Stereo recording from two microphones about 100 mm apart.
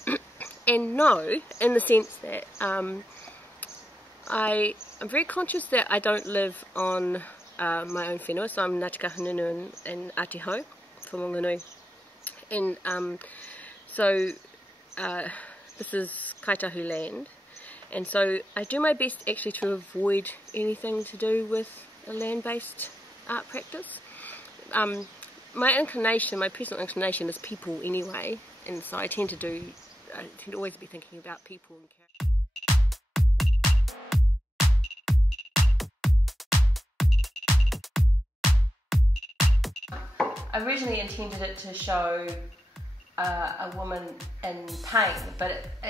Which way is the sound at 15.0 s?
15° left (ahead or behind).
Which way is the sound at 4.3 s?
15° left (ahead or behind).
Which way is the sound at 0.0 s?
20° left (ahead or behind).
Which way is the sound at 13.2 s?
15° left (ahead or behind).